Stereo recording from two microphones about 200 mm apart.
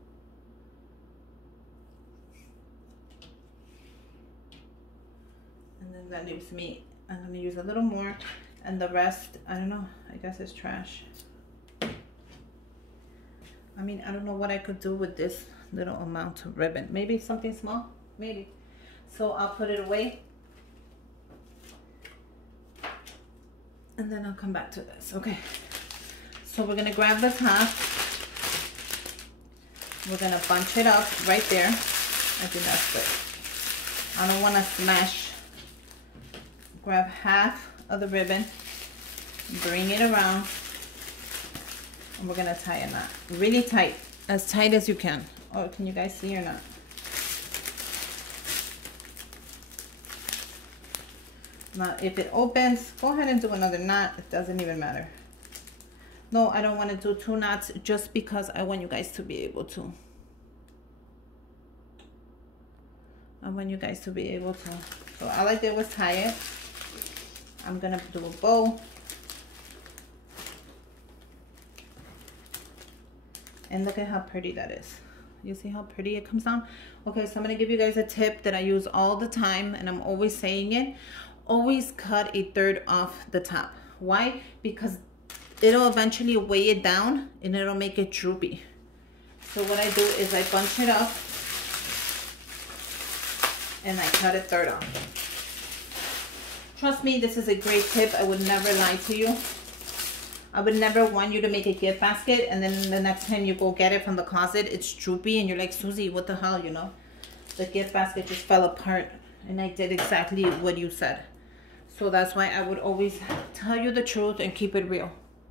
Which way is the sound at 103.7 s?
65° left (ahead or behind).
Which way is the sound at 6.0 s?
65° left (ahead or behind).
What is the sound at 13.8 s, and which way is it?
Speech, 70° left (ahead or behind).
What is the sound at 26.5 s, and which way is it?
Speech, 50° left (ahead or behind).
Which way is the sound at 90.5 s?
45° left (ahead or behind).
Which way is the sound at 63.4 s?
50° left (ahead or behind).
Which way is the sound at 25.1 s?
60° left (ahead or behind).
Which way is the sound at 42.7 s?
50° left (ahead or behind).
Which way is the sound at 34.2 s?
55° left (ahead or behind).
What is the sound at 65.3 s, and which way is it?
Speech, 50° left (ahead or behind).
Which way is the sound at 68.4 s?
50° left (ahead or behind).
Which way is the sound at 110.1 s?
45° left (ahead or behind).